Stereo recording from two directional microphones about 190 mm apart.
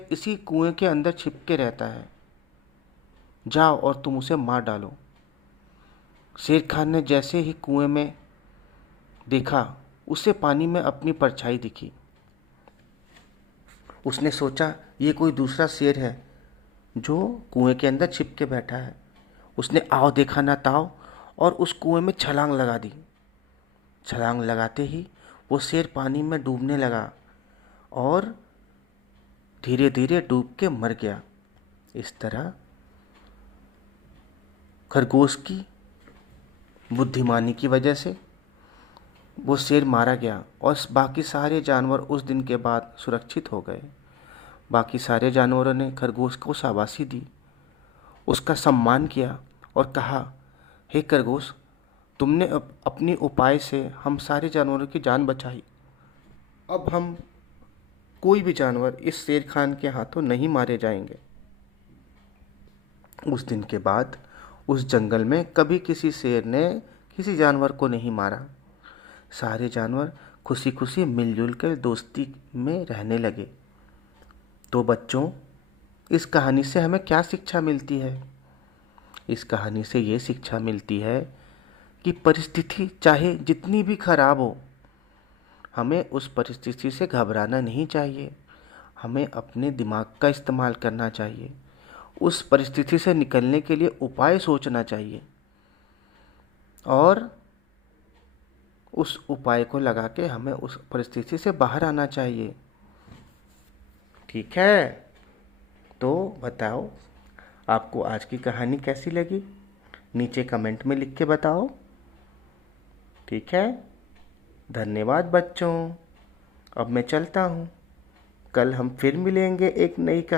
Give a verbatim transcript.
इसी कुएं के अंदर छिपके रहता है, जाओ और तुम उसे मार डालो। शेर खान ने जैसे ही कुएं में देखा, उसे पानी में अपनी परछाई दिखी। उसने सोचा ये कोई दूसरा शेर है जो कुएं के अंदर छिप के बैठा है। उसने आओ देखा ना ताओ और उस कुएं में छलांग लगा दी। छलांग लगाते ही वो शेर पानी में डूबने लगा और धीरे धीरे डूब के मर गया। इस तरह खरगोश की बुद्धिमानी की वजह से वो शेर मारा गया और बाकी सारे जानवर उस दिन के बाद सुरक्षित हो गए। बाकी सारे जानवरों ने खरगोश को शाबाशी दी, उसका सम्मान किया और कहा, हे खरगोश, तुमने अप, अपनी उपाय से हम सारे जानवरों की जान बचाई। अब हम कोई भी जानवर इस शेर खान के हाथों नहीं मारे जाएंगे। उस दिन के बाद उस जंगल में कभी किसी शेर ने किसी जानवर को नहीं मारा। सारे जानवर खुशी खुशी मिलजुल कर दोस्ती में रहने लगे। तो बच्चों, इस कहानी से हमें क्या शिक्षा मिलती है? इस कहानी से ये शिक्षा मिलती है कि परिस्थिति चाहे जितनी भी खराब हो, हमें उस परिस्थिति से घबराना नहीं चाहिए। हमें अपने दिमाग का इस्तेमाल करना चाहिए। उस परिस्थिति से निकलने के लिए उपाय सोचना चाहिए और उस उपाय को लगा के हमें उस परिस्थिति से बाहर आना चाहिए। ठीक है, तो बताओ आपको आज की कहानी कैसी लगी? नीचे कमेंट में लिख के बताओ। ठीक है, धन्यवाद बच्चों। अब मैं चलता हूँ, कल हम फिर मिलेंगे एक नई कहानी।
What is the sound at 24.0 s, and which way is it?
Speech, 25° left (ahead or behind).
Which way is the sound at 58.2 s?
30° left (ahead or behind).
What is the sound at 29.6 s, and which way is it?
Speech, 30° left (ahead or behind).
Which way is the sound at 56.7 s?
30° left (ahead or behind).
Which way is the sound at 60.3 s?
30° left (ahead or behind).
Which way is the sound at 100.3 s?
30° left (ahead or behind).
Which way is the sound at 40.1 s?
30° left (ahead or behind).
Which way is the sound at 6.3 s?
30° left (ahead or behind).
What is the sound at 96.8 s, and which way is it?
Speech, 30° left (ahead or behind).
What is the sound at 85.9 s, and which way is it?
Speech, 30° left (ahead or behind).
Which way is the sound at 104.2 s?
10° left (ahead or behind).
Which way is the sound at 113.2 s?
10° left (ahead or behind).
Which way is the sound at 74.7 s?
20° left (ahead or behind).